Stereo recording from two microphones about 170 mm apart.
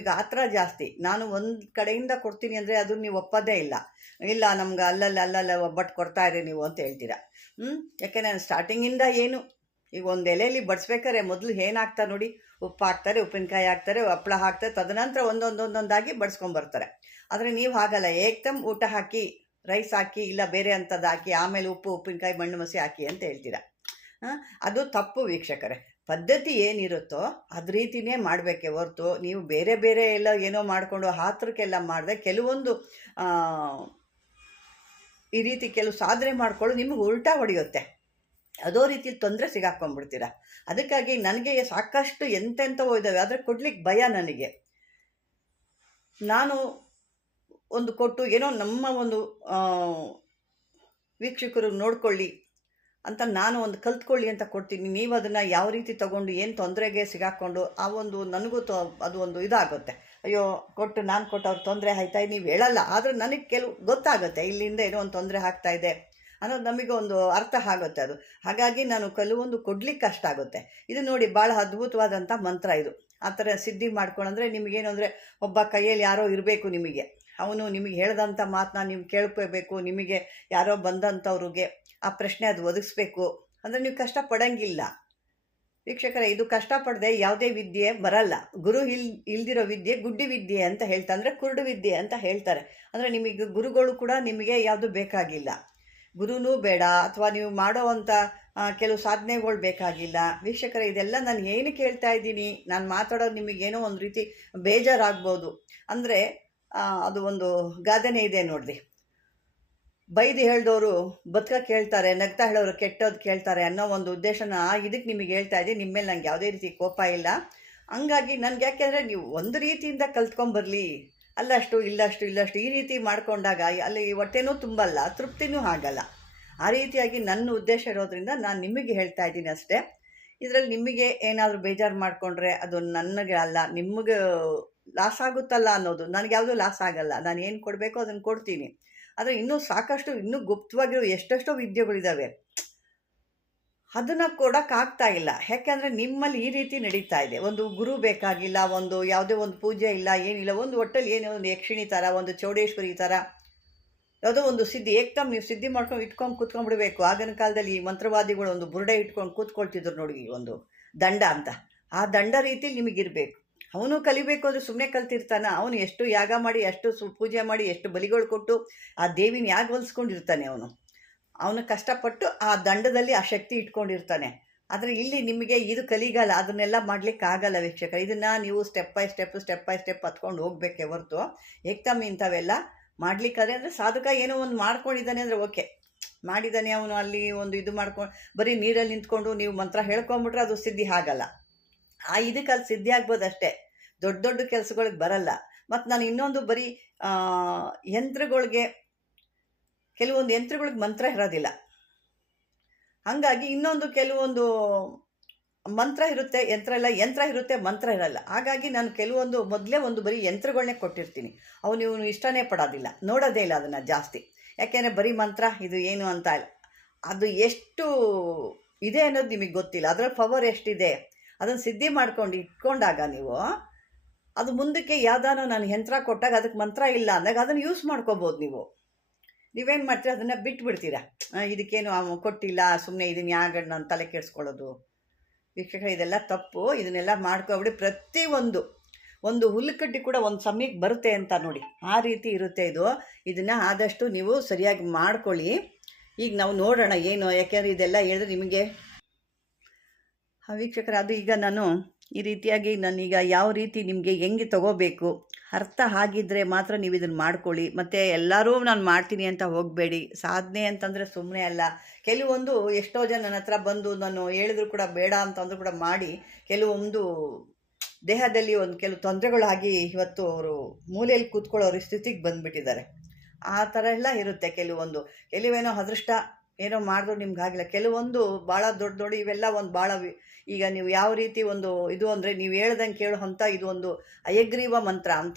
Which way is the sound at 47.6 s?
15° left (ahead or behind).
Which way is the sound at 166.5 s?
15° left (ahead or behind).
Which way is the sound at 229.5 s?
15° left (ahead or behind).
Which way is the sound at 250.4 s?
20° left (ahead or behind).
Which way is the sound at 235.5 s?
15° left (ahead or behind).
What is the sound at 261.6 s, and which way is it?
A woman's voice, 15° left (ahead or behind).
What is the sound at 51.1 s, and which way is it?
Speech, 15° left (ahead or behind).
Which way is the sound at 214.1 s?
15° left (ahead or behind).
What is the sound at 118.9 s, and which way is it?
Speech, 15° left (ahead or behind).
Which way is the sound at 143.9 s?
15° left (ahead or behind).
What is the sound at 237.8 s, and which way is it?
Speech, 15° left (ahead or behind).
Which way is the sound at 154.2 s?
15° left (ahead or behind).